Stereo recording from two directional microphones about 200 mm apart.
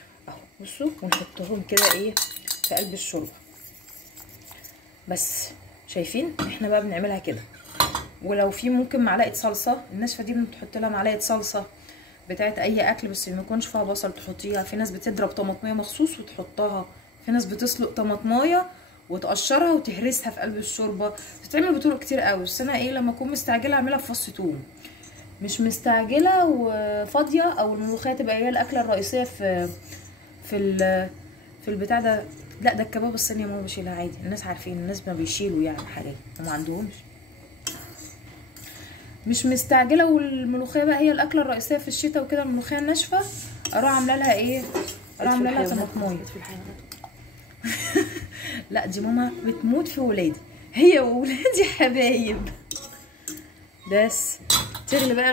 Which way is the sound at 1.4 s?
45° left (ahead or behind).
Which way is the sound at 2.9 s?
45° left (ahead or behind).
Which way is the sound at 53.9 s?
45° left (ahead or behind).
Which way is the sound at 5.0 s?
50° left (ahead or behind).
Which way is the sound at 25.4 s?
45° left (ahead or behind).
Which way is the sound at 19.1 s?
50° left (ahead or behind).